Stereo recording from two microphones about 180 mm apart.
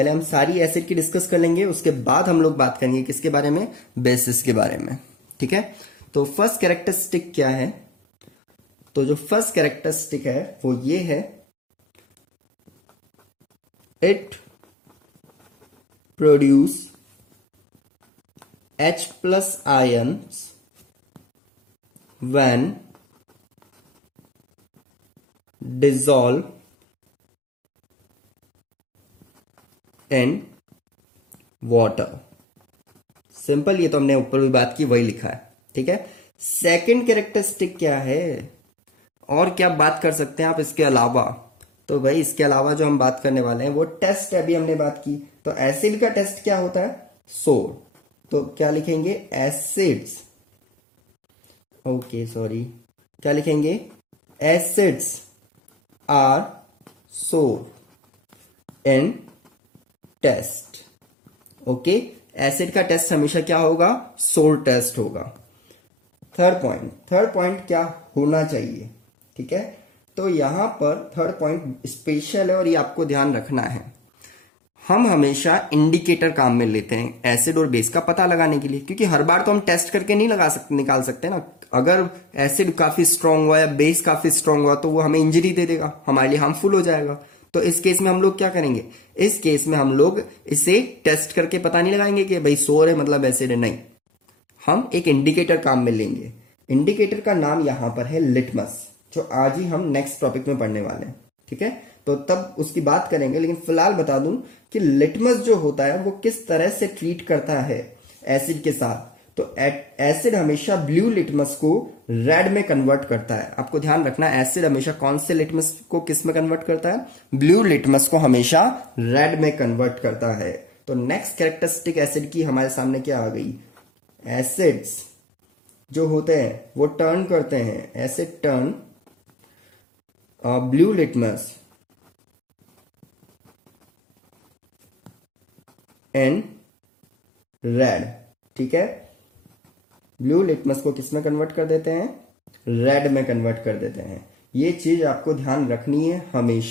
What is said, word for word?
पहले हम सारी एसिड की डिस्कस कर लेंगे, उसके बाद हम लोग बात करेंगे किसके बारे में, बेसिस के बारे में। ठीक है, तो फर्स्ट कैरेक्टरिस्टिक क्या है, तो जो फर्स्ट कैरेक्टरिस्टिक है वो ये है, it produce H plus ions when dissolve in water। Simple, ये तो हमने ऊपर भी बात की, वही लिखा है। ठीक है, सेकंड कैरेक्टरिस्टिक क्या है, और क्या बात कर सकते हैं आप इसके अलावा, तो भाई इसके अलावा जो हम बात करने वाले हैं वो टेस्ट, अभी हमने बात की, तो एसिड का टेस्ट क्या होता है, सोर, तो क्या लिखेंगे, एसिड्स, ओके सॉरी क्या लिखेंगे, एसिड्स आर सोर इन टेस्ट। ओके, एसिड का टेस्ट हमेशा क्या होगा, सोर टेस्ट होगा। थर्ड पॉइंट, थर्ड पॉइंट क्या होना चाहिए, ठीक है, तो यहां पर थर्ड पॉइंट स्पेशल है और ये आपको ध्यान रखना है। हम हमेशा इंडिकेटर काम में लेते हैं एसिड और बेस का पता लगाने के लिए, क्योंकि हर बार तो हम टेस्ट करके नहीं लगा सकते, निकाल सकते ना। अगर एसिड काफी स्ट्रांग हुआ या बेस काफी स्ट्रांग हुआ तो वो हमें इंजरी दे देगा, हमारे लिए हार्मफुल हो जाएगा। तो इस केस में हम लोग क्या करेंगे, इस केस में हम लोग इसे टेस्ट करके पता नहीं लगाएंगे कि भाई सोर है मतलब एसिड है, नहीं, हम एक इंडिकेटर काम में लेंगे। इंडिकेटर का नाम यहां पर है लिटमस, जो आज ही हम नेक्स्ट टॉपिक में पढ़ने वाले हैं। ठीक है, तो तब उसकी बात करेंगे, लेकिन फिलहाल बता दूं कि लिटमस जो होता है वो किस तरह से ट्रीट करता है एसिड के साथ। तो एसिड हमेशा ब्लू लिटमस को रेड में कन्वर्ट करता है। आपको ध्यान रखना, एसिड हमेशा कौन से लिटमस को किस में कन्वर्ट करता है, ब्लू लिटमस को हमेशा रेड में कन्वर्ट करता है। तो नेक्स्ट कैरेक्टरिस्टिक एसिड की हमारे सामने क्या आ गई, एसिड्स जो होते हैं वो टर्न करते हैं, asset turn blue litmus and red. ठीक है, ब्लू लिटमस को किस में कन्वर्ट कर देते हैं, रेड में कन्वर्ट कर देते हैं। ये चीज आपको ध्यान रखनी है हमेशा।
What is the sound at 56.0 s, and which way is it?
Speech, 40° left (ahead or behind).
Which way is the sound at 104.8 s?
45° left (ahead or behind).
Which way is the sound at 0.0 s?
45° left (ahead or behind).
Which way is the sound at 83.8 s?
50° left (ahead or behind).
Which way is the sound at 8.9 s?
45° left (ahead or behind).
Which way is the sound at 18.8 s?
45° left (ahead or behind).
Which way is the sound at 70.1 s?
45° left (ahead or behind).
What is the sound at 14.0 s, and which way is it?
Speech, 45° left (ahead or behind).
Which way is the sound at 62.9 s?
50° left (ahead or behind).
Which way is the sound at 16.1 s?
40° left (ahead or behind).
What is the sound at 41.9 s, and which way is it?
Speech, 40° left (ahead or behind).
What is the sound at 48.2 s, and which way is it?
Speech, 40° left (ahead or behind).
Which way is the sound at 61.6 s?
45° left (ahead or behind).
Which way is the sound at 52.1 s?
45° left (ahead or behind).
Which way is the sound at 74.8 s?
50° left (ahead or behind).